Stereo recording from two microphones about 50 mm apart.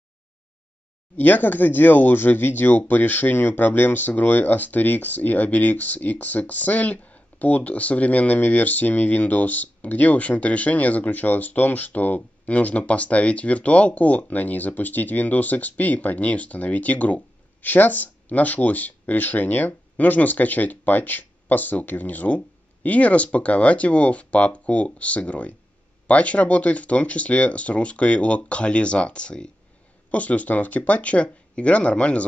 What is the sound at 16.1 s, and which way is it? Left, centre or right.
Speech, left.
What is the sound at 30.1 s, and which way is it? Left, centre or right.
Speech, left.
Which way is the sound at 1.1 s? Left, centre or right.
Left.